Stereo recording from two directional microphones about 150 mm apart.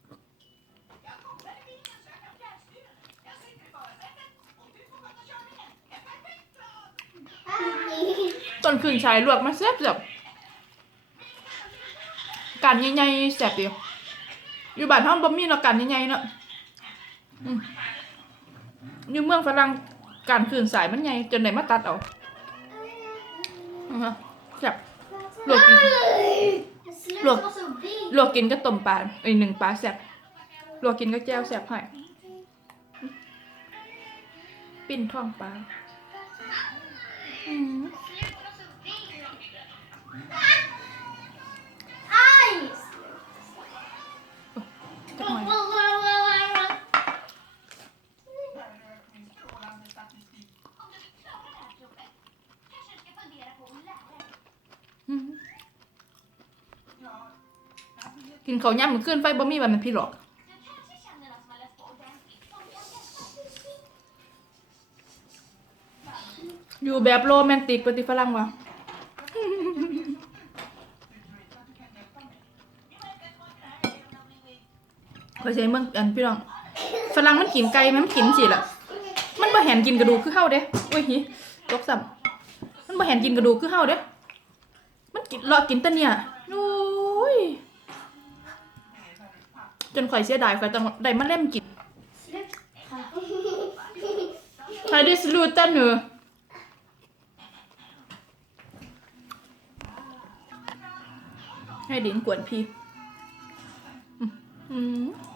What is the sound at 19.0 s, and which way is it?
A woman's voice, 10° left (ahead or behind).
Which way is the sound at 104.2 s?
15° left (ahead or behind).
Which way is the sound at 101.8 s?
15° left (ahead or behind).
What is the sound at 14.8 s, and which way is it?
A woman's voice, 15° left (ahead or behind).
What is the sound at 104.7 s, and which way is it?
A woman's voice, 15° left (ahead or behind).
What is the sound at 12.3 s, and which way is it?
Speech, 10° left (ahead or behind).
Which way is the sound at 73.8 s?
20° right (ahead or behind).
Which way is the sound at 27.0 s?
10° left (ahead or behind).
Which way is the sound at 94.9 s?
20° left (ahead or behind).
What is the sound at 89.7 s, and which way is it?
A woman's voice, 15° left (ahead or behind).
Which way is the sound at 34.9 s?
10° left (ahead or behind).